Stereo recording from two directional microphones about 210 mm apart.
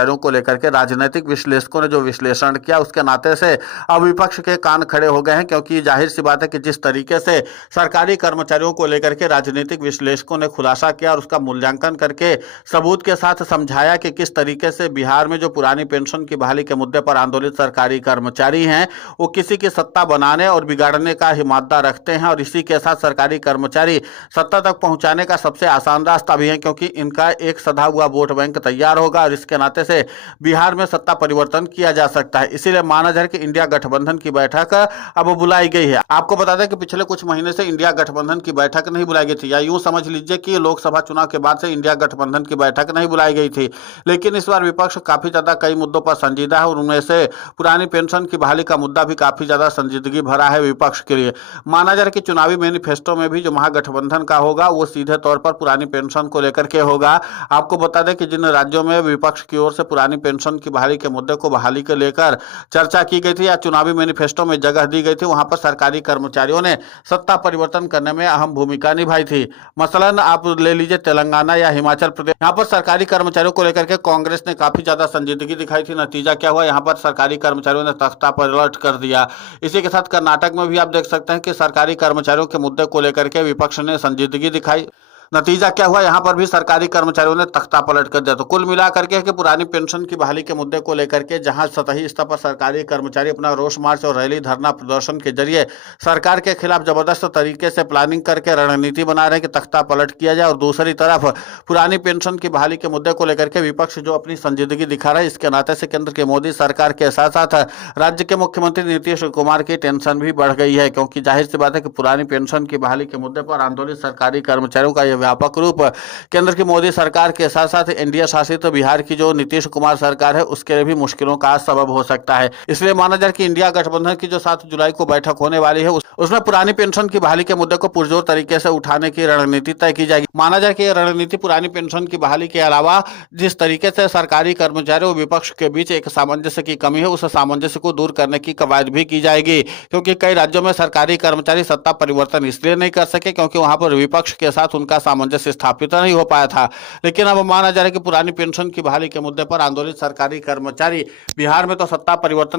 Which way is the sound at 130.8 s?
40° left (ahead or behind).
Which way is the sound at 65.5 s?
40° left (ahead or behind).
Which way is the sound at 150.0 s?
20° left (ahead or behind).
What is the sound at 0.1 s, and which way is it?
Speech, 50° left (ahead or behind).